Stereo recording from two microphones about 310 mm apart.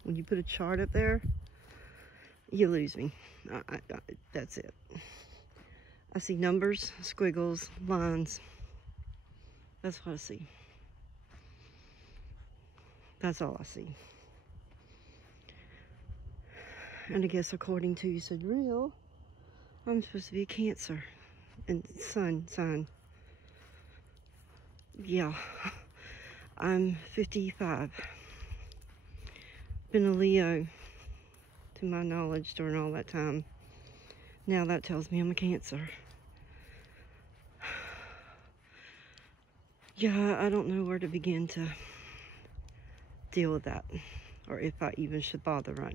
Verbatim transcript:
When you put a chart up there, you lose me. I, I, I, that's it. I see numbers, squiggles, lines. That's what I see. That's all I see. And I guess according to Sidereal, I'm supposed to be a Cancer and sun sign. Yeah, I'm fifty-five. Been a Leo, to my knowledge, during all that time. Now that tells me I'm a Cancer. Yeah, I don't know where to begin to deal with that, or if I even should bother right now.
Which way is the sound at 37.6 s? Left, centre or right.
Centre.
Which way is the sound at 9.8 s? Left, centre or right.
Centre.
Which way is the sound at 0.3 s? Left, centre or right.
Centre.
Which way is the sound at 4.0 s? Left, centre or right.
Right.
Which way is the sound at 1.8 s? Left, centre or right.
Centre.